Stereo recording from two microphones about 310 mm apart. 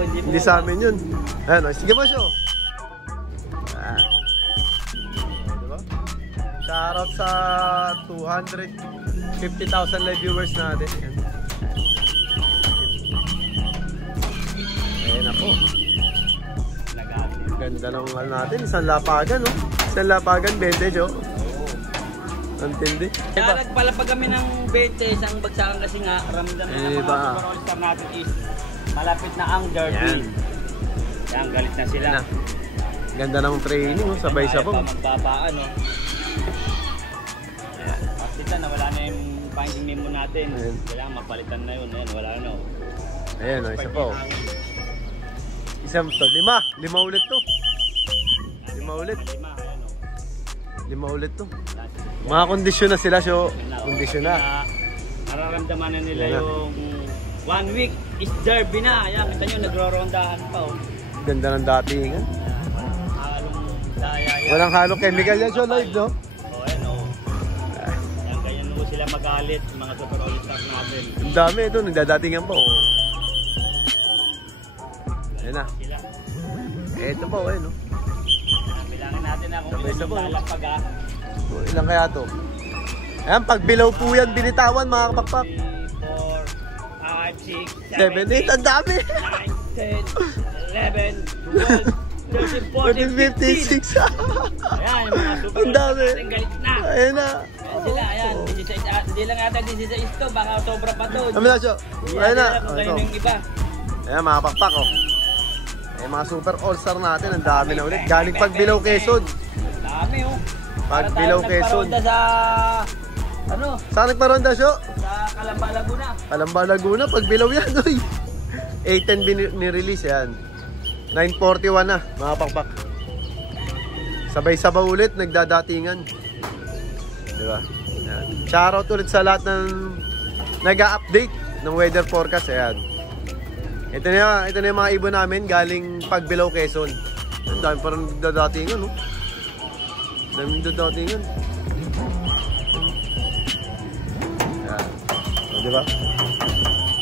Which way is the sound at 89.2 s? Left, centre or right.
Right.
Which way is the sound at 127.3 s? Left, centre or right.
Centre.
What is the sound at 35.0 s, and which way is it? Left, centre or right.
Speech, centre.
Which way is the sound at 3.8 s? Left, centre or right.
Centre.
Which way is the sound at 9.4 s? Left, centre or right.
Centre.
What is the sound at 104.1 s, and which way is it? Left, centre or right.
Music, centre.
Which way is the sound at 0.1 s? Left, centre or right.
Centre.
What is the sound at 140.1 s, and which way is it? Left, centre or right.
Speech, centre.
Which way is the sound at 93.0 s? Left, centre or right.
Centre.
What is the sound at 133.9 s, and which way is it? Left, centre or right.
Speech, centre.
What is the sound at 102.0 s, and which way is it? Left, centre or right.
Music, centre.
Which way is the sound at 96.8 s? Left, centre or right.
Centre.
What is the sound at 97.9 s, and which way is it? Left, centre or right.
Speech, right.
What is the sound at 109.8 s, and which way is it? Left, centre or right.
Music, centre.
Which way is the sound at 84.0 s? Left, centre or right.
Centre.